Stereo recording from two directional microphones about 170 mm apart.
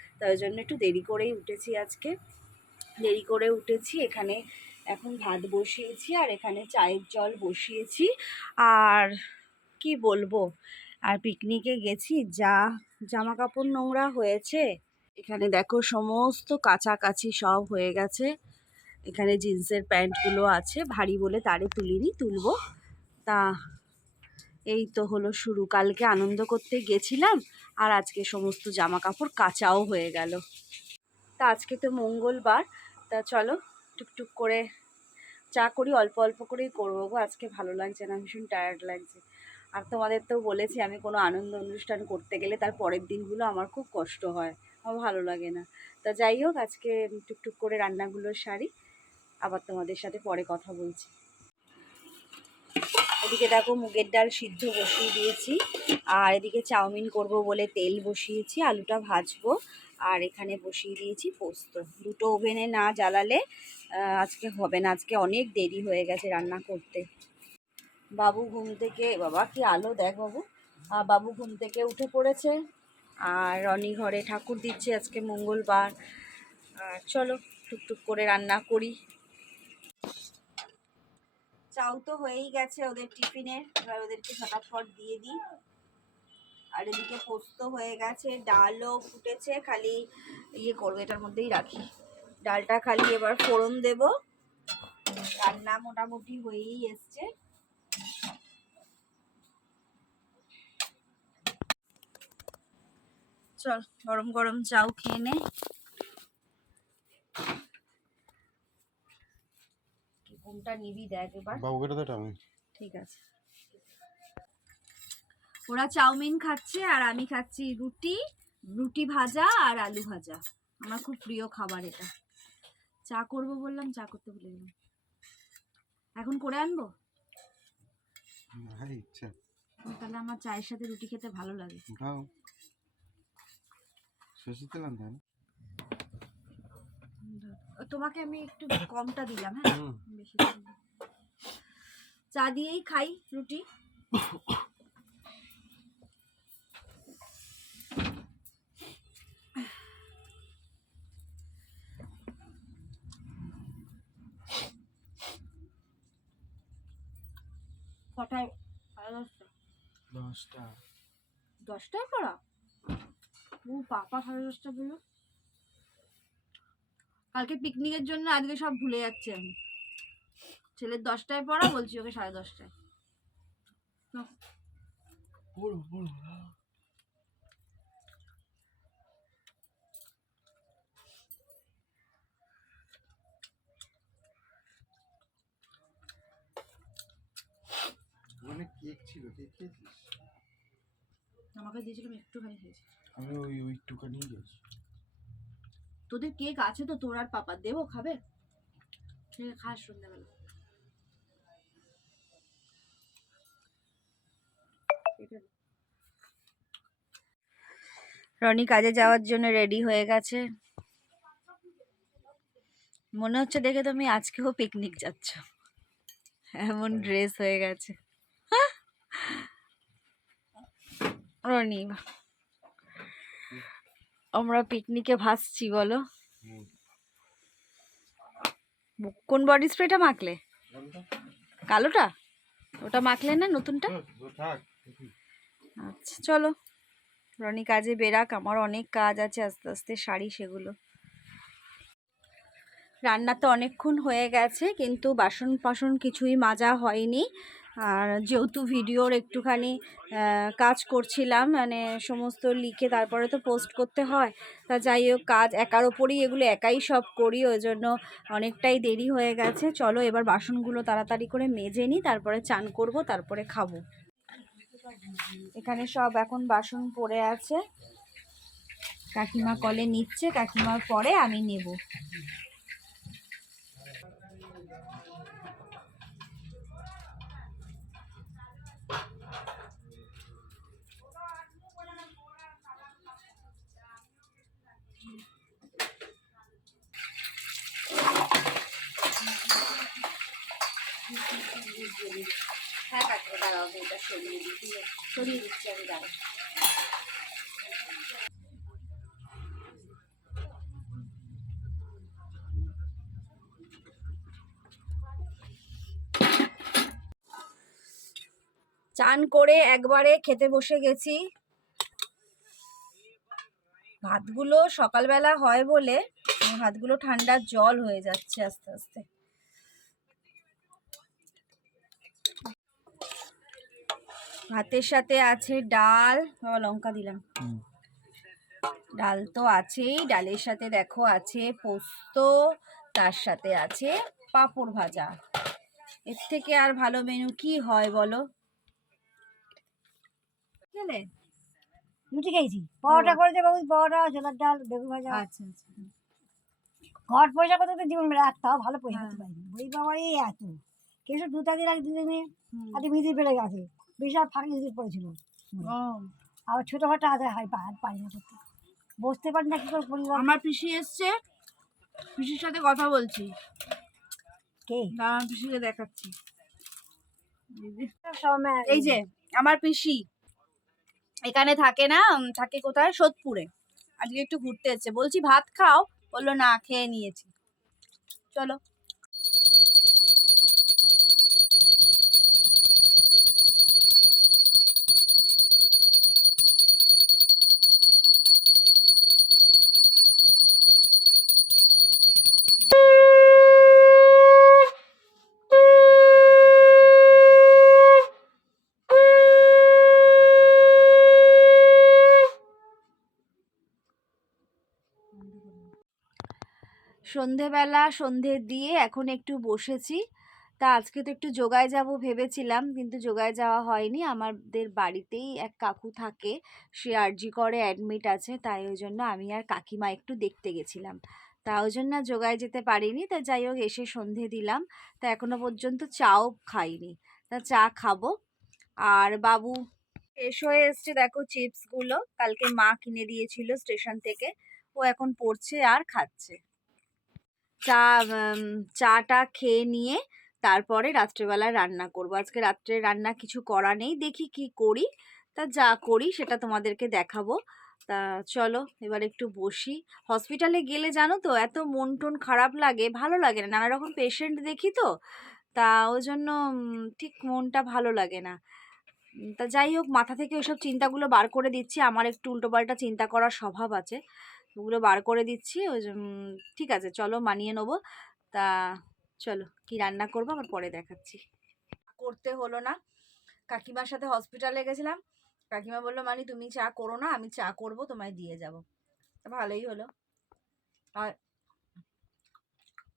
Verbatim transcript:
তাই জন্য একটু দেরি করেই উঠেছি আজকে, দেরি করে উঠেছি। এখানে এখন ভাত বসিয়েছি আর এখানে চায়ের জল বসিয়েছি। আর কি বলবো, আর পিকনিকে গেছি, যা জামা কাপড় নোংরা হয়েছে। এখানে দেখো সমস্ত কাছাকাছি সব হয়ে গেছে। এখানে জিন্সের প্যান্টগুলো আছে, ভারী বলে তারে তুলিনি, তুলবো। তা এই তো হলো শুরু। কালকে আনন্দ করতে গেছিলাম আর আজকে সমস্ত জামা কাপড় কাচাও হয়ে গেল। তা আজকে তো মঙ্গলবার, তা চলো টুকটুক করে চা করি, অল্প অল্প করেই করবো গো। আজকে ভালো লাগছে না, ভীষণ টায়ার্ড লাগছে। আর তোমাদের তো বলেছি আমি কোনো আনন্দ অনুষ্ঠান করতে গেলে তার পরের দিনগুলো আমার খুব কষ্ট হয়, আমার ভালো লাগে না। তা যাই হোক, আজকে টুকটুক করে রান্নাগুলো সারি, আবার তোমাদের সাথে পরে কথা বলছি। এদিকে দেখো মুগের ডাল সিদ্ধ বসিয়ে দিয়েছি, আর এদিকে চাউমিন করব বলে তেল বসিয়েছি, আলুটা ভাজবো। আর এখানে বসিয়ে দিয়েছি পোস্ত। দুটো ওভেনে না জ্বালালে আজকে হবে না, আজকে অনেক দেরি হয়ে গেছে রান্না করতে। বাবু ঘুম থেকে, বাবা কি আলো দেখ বাবু, বাবু ঘুম থেকে উঠে পড়েছে। আর রনি ঘরে ঠাকুর দিচ্ছে, আজকে মঙ্গলবার। আর চলো টুকটুক করে রান্না করি। চাউ তো হয়েই গেছে ওদের টিফিনের, এবার ওদেরকে ফটাফট দিয়ে দিই। আর এদিকে পোস্ত হয়ে গেছে, ডালও ফুটেছে, খালি ইয়ে করবো, এটার মধ্যেই রাখি। ডালটা খালি এবার ফোড়ন দেব। রান্না মোটামুটি হয়েই এসছে। চল গরম গরম চাউ খেয়ে নে। কোনটা নিবি দেখ এবার, ঠিক আছে। ওরা চাউমিন খাচ্ছে আর আমি খাচ্ছি রুটি, রুটি ভাজা আর আলু ভাজা। আমার খুব প্রিয় খাবার এটা। চা করবো বললাম, চা করতে ভুলে গেলাম। এখন করে আনবো, তাহলে আমার চায়ের সাথে রুটি খেতে ভালো লাগে। তোমাকে আমি একটু কমটা দিলাম, হ্যাঁ বেশি চা দিয়েই খাই রুটি। কটায়? দশটা। দশটা দশটায় পড়া? ও পাপা সাড়ে দশটা বললো। কালকে পিকনিকের জন্য আজকে সব ভুলে যাচ্ছে আমি। ছেলের দশটায় পড়া, বলছি ওকে সাড়ে দশটায়। মানে কেক ছিল, কেক খেয়েছিস? আমাকে দিয়েছিলাম, একটুখানি খেয়েছি আমি। ওই ওই একটুখানি খেয়েছি। তোদের কেক আছে তো, তোর আর পাপা দেবো, খাবে? খাস সন্ধ্যাবেলা। রনি কাজে যাওয়ার জন্য রেডি হয়ে গেছে। মনে হচ্ছে দেখে তুমি আজকেও পিকনিক যাচ্ছ, এমন ড্রেস হয়ে গেছে। রনি আমরা পিকনিকে ভাসছি বলো। কোন বডি স্প্রেটা মাখলে? কালোটা? ওটা মাখলে না নতুনটা? আচ্ছা চলো, রনি কাজে বেরাক, আমার অনেক কাজ আছে আস্তে আস্তে সারি সেগুলো। রান্না তো অনেকক্ষণ হয়ে গেছে, কিন্তু বাসন বাসন কিছুই মাজা হয়নি। আর যেহেতু ভিডিওর একটুখানি কাজ করছিলাম, মানে সমস্ত লিখে তারপরে তো পোস্ট করতে হয়, তা যাই হোক কাজ একার ওপরেই এগুলো একাই সব করি, ওই জন্য অনেকটাই দেরি হয়ে গেছে। চলো এবার বাসনগুলো তাড়াতাড়ি করে মেজে নিই, তারপরে চান করব, তারপরে খাবো। এখানে সব এখন বাসন পড়ে আছে, কাকিমা কলে নিচ্ছে, কাকিমার পরে আমি নেব। হ্যাঁ কাকিমা দাঁড়াও, এটা সরিয়ে দিচ্ছি সরিয়ে দিচ্ছি আমি, দাঁড়াও। চান করে একবারে খেতে বসে গেছি। ভাতগুলো সকালবেলা হয় বলে ভাতগুলো ঠান্ডা জল হয়ে যাচ্ছে আস্তে আস্তে। ভাতের সাথে আছে ডাল, লঙ্কা দিলাম, ডাল তো আছেই, ডালের সাথে দেখো আছে পোস্ত, তার সাথে আছে পাঁপড় ভাজা। এর থেকে আর ভালো মেনু কি হয় বলো? রুটি খেয়েছি, পরোটা করেছে বাবু, পরোটা, ছোলার ডাল, বেগুন ভাজা। আচ্ছা আচ্ছা, ঘর পয়সা কত তো জীবন বেড়ে একটাও ভালো পয়সা করতে পারিনি। বই বাবারই এত কিছু দু চার দিন আগে দুদিনে আজকে মিদির বেড়ে গেছে, বিশাল ফাঁকি মিদির পড়েছিল। আবার ছোটো ঘরটা আদায় হয়, আর পারি না করতে, বসতে পারি না কি করে পরিবার। আমার পিসি এসছে, পিসির সাথে কথা বলছি। কে? আমার পিসিকে দেখাচ্ছি। এই যে আমার পিসি এখানে থাকে না, থাকে কোথায়, সোদপুরে। আজকে একটু ঘুরতে এসেছে, বলছি ভাত খাও, বললো না, খেয়ে নিয়েছি। চলো সন্ধেবেলা সন্ধে দিয়ে এখন একটু বসেছি। তা আজকে তো একটু যোগায় যাব ভেবেছিলাম, কিন্তু যোগায় যাওয়া হয়নি। আমাদের বাড়িতেই এক কাকু থাকে, সে আরজি করে অ্যাডমিট আছে, তাই ওই জন্য আমি আর কাকিমা একটু দেখতে গেছিলাম, তা ওই জন্য যোগায় যেতে পারিনি। তা যাই হোক এসে সন্ধে দিলাম, তা এখনো পর্যন্ত চাও খাইনি, তা চা খাবো। আর বাবু শেষ হয়ে এসছে, দেখো চিপসগুলো কালকে মা কিনে দিয়েছিল স্টেশন থেকে, ও এখন পড়ছে আর খাচ্ছে। চা চাটা খেয়ে নিয়ে তারপরে রাত্রেবেলা রান্না করব। আজকে রাত্রে রান্না কিছু করা নেই, দেখি কি করি, তা যা করি সেটা তোমাদেরকে দেখাবো। তা চলো এবার একটু বসি। হসপিটালে গেলে জানো তো এত মন টন খারাপ লাগে, ভালো লাগে না, নানা রকম পেশেন্ট দেখি তো, তা ওই জন্য ঠিক মনটা ভালো লাগে না। তা যাই হোক মাথা থেকে ওইসব চিন্তাগুলো বার করে দিচ্ছি। আমার একটু উল্টোপাল্টা চিন্তা করার স্বভাব আছে, ওগুলো বার করে দিচ্ছি। ওই ঠিক আছে, চলো মানিয়ে নেবো। তা চলো কি রান্না করবো আবার পরে দেখাচ্ছি। করতে হলো না, কাকিমার সাথে হসপিটালে গেছিলাম, কাকিমা বললো মানে তুমি চা করো না, আমি চা করবো, তোমায় দিয়ে যাব। ভালোই হলো। আর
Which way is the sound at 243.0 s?
Centre (ahead or behind).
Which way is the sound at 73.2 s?
Centre (ahead or behind).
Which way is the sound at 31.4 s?
10° right (ahead or behind).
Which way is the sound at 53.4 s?
Centre (ahead or behind).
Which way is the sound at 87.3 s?
20° right (ahead or behind).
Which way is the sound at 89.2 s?
60° right (ahead or behind).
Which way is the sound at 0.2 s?
10° right (ahead or behind).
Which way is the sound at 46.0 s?
5° right (ahead or behind).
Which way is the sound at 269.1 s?
Centre (ahead or behind).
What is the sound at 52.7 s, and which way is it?
Dishes, 10° right (ahead or behind).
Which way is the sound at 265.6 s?
5° right (ahead or behind).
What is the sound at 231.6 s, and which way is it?
A woman's voice, 5° right (ahead or behind).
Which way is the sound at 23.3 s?
5° left (ahead or behind).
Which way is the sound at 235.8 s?
Centre (ahead or behind).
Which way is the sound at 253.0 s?
5° right (ahead or behind).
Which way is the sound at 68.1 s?
15° left (ahead or behind).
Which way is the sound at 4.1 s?
20° left (ahead or behind).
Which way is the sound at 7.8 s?
10° right (ahead or behind).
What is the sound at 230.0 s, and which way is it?
Speech, 5° right (ahead or behind).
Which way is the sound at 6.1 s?
30° left (ahead or behind).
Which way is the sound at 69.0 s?
15° left (ahead or behind).